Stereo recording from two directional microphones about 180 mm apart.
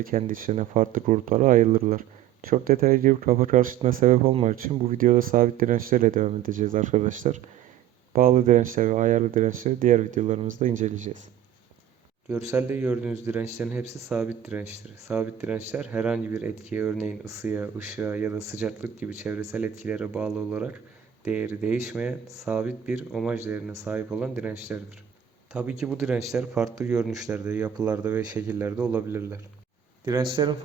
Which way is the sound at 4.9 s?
50° right (ahead or behind).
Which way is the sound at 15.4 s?
10° right (ahead or behind).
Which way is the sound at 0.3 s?
50° right (ahead or behind).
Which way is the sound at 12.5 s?
10° right (ahead or behind).